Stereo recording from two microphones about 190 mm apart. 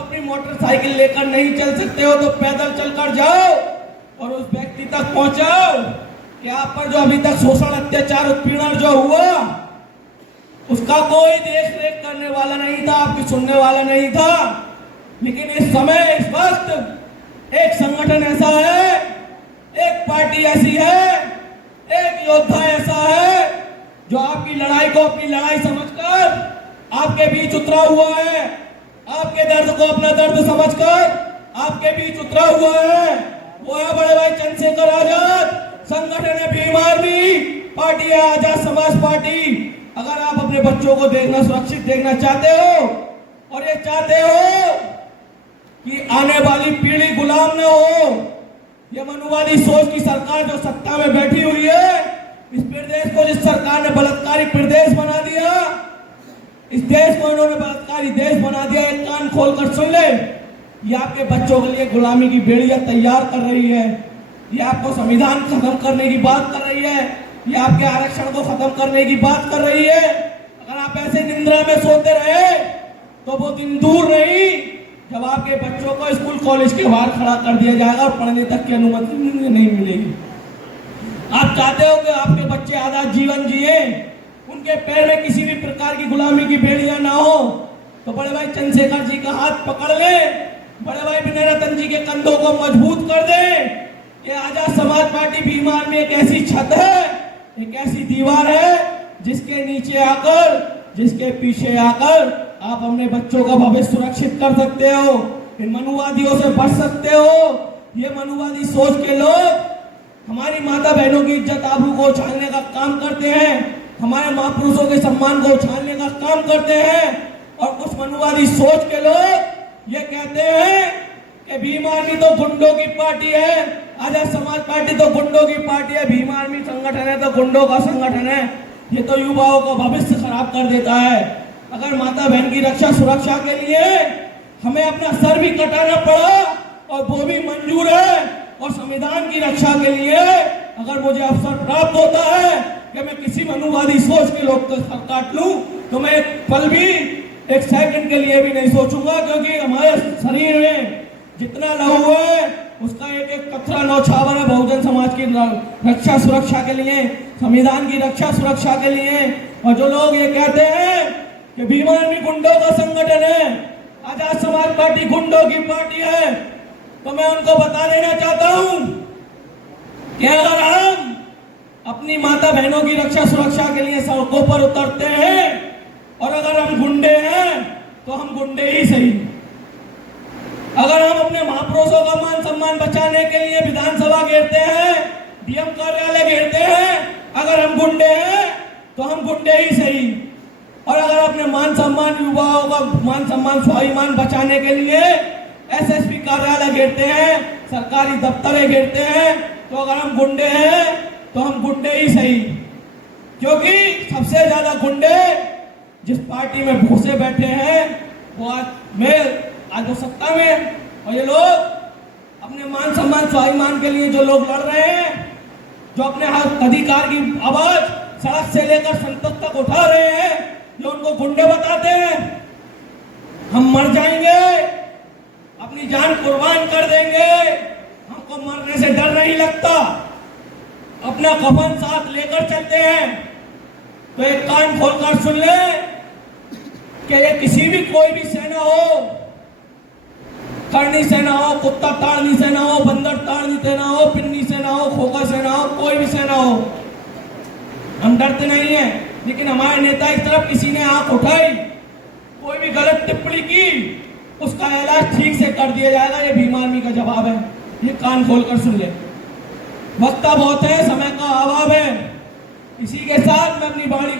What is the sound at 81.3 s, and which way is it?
A man's voice, 30° left (ahead or behind).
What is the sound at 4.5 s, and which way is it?
Speech, 30° left (ahead or behind).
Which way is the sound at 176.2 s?
30° left (ahead or behind).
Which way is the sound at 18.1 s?
30° left (ahead or behind).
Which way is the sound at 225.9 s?
30° left (ahead or behind).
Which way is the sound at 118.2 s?
30° left (ahead or behind).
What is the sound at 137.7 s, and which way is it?
A man's voice, 30° left (ahead or behind).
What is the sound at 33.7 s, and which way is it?
A man's voice, 30° left (ahead or behind).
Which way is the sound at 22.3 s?
30° left (ahead or behind).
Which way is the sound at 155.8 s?
35° left (ahead or behind).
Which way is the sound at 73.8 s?
30° left (ahead or behind).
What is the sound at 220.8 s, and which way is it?
A man's voice, 30° left (ahead or behind).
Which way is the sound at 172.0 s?
35° left (ahead or behind).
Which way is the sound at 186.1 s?
30° left (ahead or behind).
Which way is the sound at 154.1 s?
30° left (ahead or behind).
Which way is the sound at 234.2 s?
30° left (ahead or behind).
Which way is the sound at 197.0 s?
30° left (ahead or behind).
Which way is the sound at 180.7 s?
30° left (ahead or behind).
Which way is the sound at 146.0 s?
30° left (ahead or behind).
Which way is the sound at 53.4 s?
30° left (ahead or behind).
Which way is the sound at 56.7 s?
30° left (ahead or behind).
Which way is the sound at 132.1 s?
30° left (ahead or behind).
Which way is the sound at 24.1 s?
30° left (ahead or behind).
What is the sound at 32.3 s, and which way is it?
Speech, 30° left (ahead or behind).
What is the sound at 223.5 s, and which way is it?
A man's voice, 30° left (ahead or behind).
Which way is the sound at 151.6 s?
30° left (ahead or behind).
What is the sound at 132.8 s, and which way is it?
A man's voice, 30° left (ahead or behind).